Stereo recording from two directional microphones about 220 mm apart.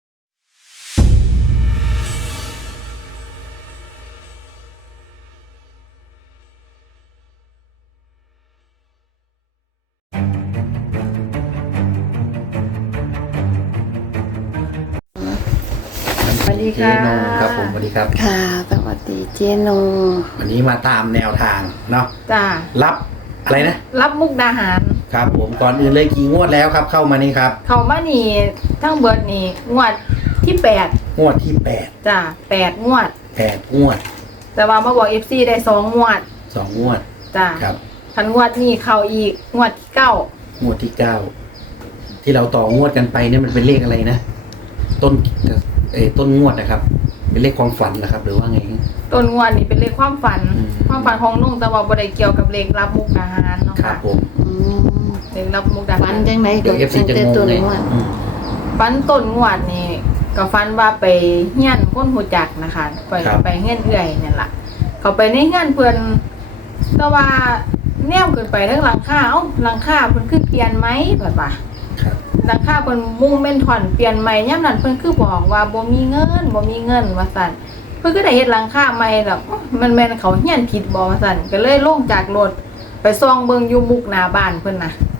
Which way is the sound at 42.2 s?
45° right (ahead or behind).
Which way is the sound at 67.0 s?
10° left (ahead or behind).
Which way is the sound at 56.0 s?
30° left (ahead or behind).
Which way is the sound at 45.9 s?
40° right (ahead or behind).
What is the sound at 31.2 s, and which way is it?
Speech, 45° right (ahead or behind).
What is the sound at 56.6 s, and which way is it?
Speech, 45° right (ahead or behind).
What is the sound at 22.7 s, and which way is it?
Speech, 45° right (ahead or behind).